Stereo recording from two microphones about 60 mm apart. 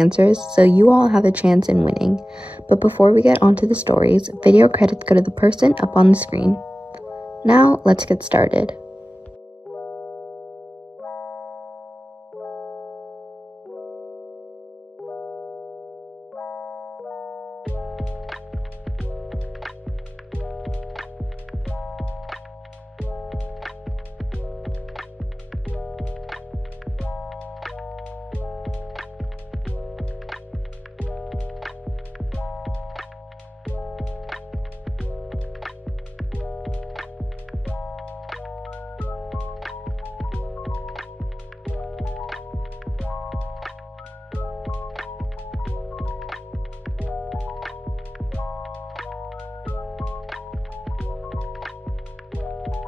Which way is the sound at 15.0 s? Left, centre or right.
Centre.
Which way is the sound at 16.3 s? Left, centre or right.
Left.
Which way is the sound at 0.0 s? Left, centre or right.
Centre.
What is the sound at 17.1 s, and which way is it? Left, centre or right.
Music, centre.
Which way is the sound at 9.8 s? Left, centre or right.
Centre.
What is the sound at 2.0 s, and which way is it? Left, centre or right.
Speech, centre.